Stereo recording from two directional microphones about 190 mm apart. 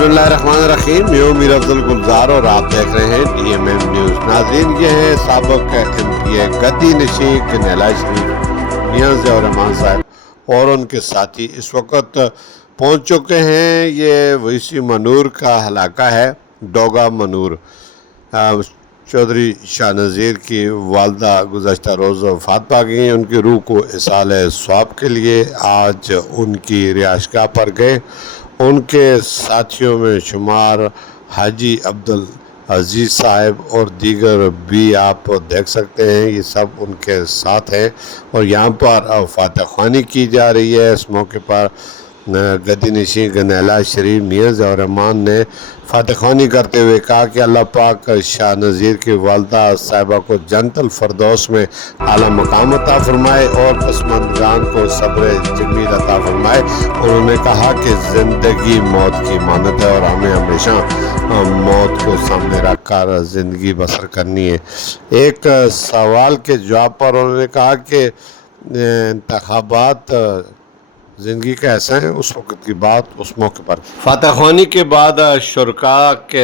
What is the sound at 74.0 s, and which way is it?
A man's voice, 20° left (ahead or behind).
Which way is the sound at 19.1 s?
45° left (ahead or behind).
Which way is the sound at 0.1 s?
50° left (ahead or behind).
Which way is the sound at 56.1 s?
50° left (ahead or behind).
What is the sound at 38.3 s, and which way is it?
Speech, 45° left (ahead or behind).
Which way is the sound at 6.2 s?
45° left (ahead or behind).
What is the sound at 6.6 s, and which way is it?
A man's voice, 45° left (ahead or behind).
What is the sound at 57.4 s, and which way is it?
Music, 50° left (ahead or behind).